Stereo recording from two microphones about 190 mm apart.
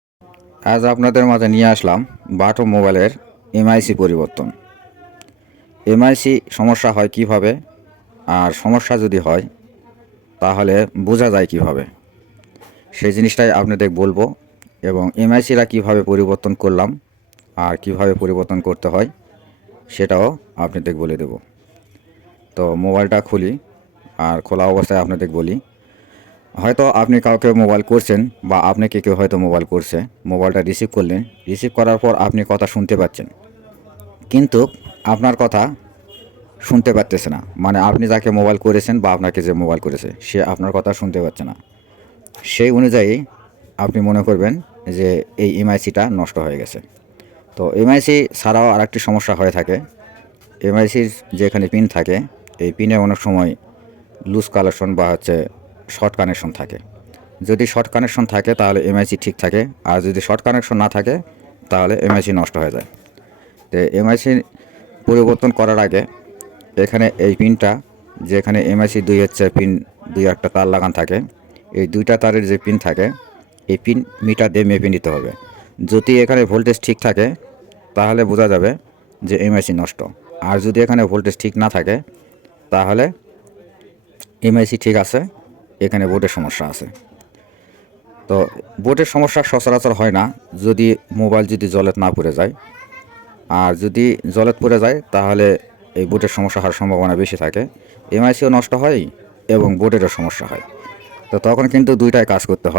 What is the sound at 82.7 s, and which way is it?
Speech, 45° right (ahead or behind).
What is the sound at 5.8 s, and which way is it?
Speech, 45° right (ahead or behind).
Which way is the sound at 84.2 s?
50° right (ahead or behind).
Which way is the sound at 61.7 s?
50° right (ahead or behind).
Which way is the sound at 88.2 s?
45° right (ahead or behind).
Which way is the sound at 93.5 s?
45° right (ahead or behind).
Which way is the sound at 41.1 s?
40° right (ahead or behind).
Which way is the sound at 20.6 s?
45° right (ahead or behind).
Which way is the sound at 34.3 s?
45° right (ahead or behind).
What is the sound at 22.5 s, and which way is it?
Speech, 45° right (ahead or behind).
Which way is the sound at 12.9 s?
55° right (ahead or behind).